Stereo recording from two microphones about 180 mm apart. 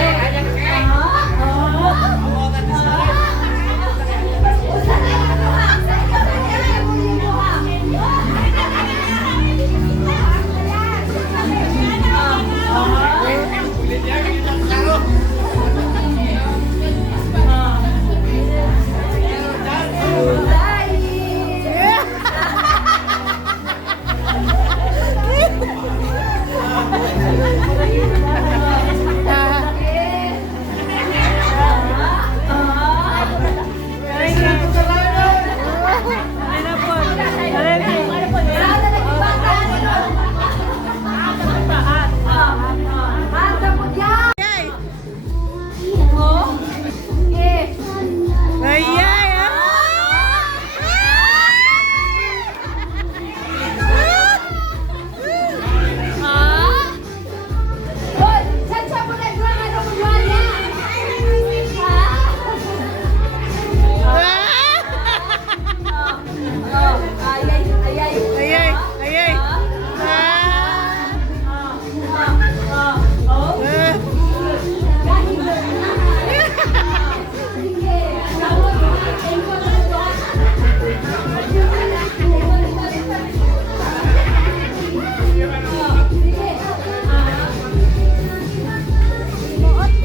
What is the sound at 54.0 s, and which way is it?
Music, 50° right (ahead or behind).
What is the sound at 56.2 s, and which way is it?
Music, 30° right (ahead or behind).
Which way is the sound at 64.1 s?
40° right (ahead or behind).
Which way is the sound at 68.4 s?
45° right (ahead or behind).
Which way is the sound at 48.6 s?
40° right (ahead or behind).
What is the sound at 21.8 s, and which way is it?
Music, 20° right (ahead or behind).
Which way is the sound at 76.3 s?
45° right (ahead or behind).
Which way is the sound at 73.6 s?
45° right (ahead or behind).